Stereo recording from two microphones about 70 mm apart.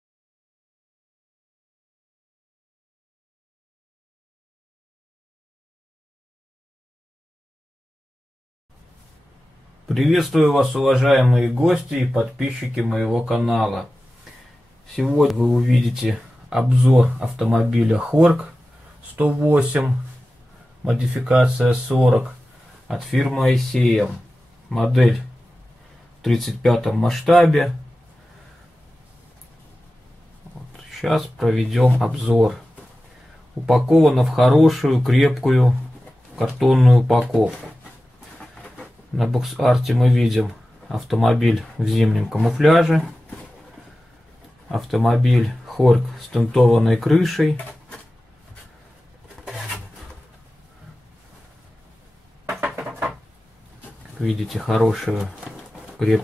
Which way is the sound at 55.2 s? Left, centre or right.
Centre.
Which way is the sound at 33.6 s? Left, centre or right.
Centre.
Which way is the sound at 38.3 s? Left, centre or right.
Centre.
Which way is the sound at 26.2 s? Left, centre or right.
Centre.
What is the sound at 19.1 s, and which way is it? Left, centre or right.
Speech, right.